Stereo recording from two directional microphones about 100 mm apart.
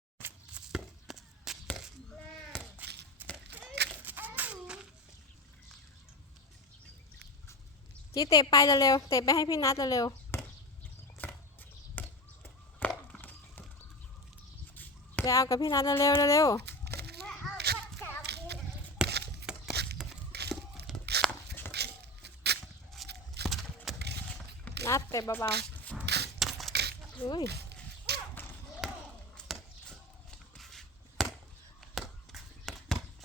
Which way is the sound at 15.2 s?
30° left (ahead or behind).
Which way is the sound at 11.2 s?
20° left (ahead or behind).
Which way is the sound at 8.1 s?
40° left (ahead or behind).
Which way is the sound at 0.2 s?
15° right (ahead or behind).